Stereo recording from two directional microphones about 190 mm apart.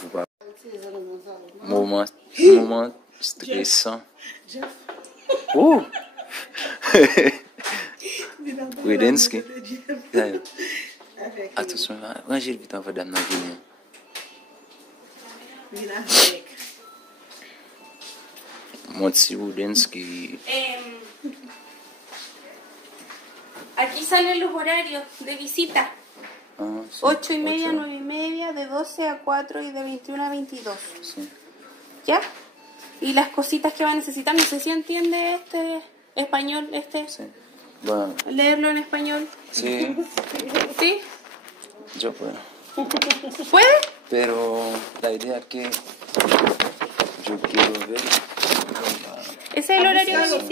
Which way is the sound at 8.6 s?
5° left (ahead or behind).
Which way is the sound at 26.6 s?
15° right (ahead or behind).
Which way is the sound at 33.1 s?
20° right (ahead or behind).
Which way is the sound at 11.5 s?
Centre (ahead or behind).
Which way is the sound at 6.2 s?
5° left (ahead or behind).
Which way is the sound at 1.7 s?
Centre (ahead or behind).